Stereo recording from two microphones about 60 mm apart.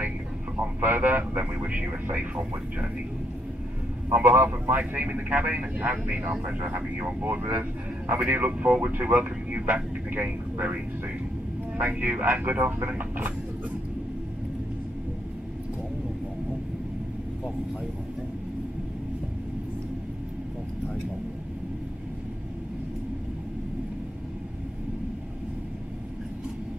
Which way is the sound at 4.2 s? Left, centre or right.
Right.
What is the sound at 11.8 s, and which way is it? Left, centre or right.
Speech, right.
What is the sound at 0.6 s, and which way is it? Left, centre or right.
Speech, right.